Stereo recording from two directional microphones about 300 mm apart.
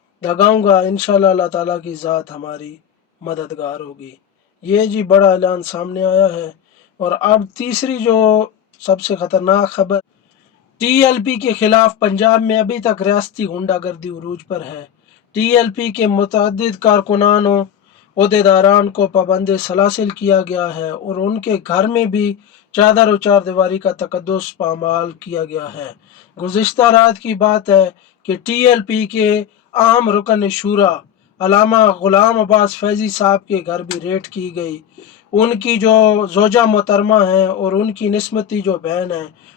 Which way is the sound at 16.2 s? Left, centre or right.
Left.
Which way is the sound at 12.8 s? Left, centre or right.
Centre.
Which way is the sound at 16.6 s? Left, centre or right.
Centre.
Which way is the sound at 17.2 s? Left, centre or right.
Left.